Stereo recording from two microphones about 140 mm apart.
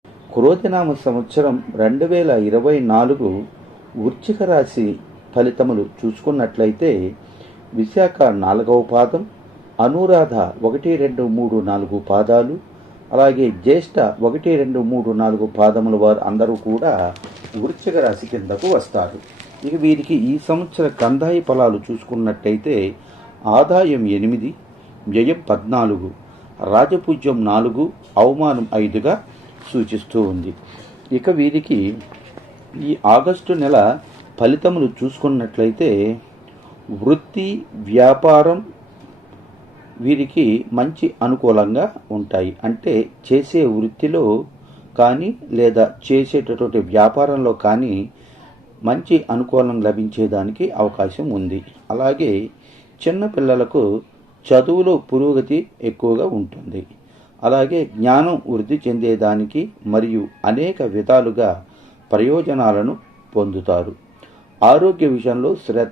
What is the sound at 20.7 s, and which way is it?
Speech, 45° right (ahead or behind).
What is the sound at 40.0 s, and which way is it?
Speech, 55° right (ahead or behind).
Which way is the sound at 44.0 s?
60° right (ahead or behind).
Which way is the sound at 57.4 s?
60° right (ahead or behind).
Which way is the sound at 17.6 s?
65° right (ahead or behind).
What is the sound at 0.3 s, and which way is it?
Speech, 50° right (ahead or behind).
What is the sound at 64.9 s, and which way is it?
Speech, 60° right (ahead or behind).